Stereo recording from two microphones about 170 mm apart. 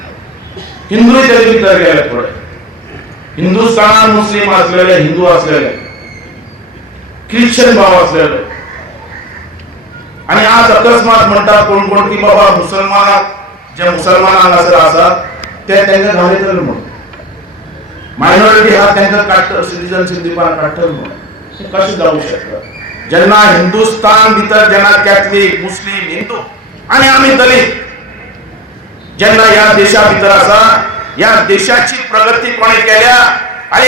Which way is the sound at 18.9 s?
15° right (ahead or behind).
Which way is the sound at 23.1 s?
15° right (ahead or behind).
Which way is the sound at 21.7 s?
10° right (ahead or behind).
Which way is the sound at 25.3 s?
15° right (ahead or behind).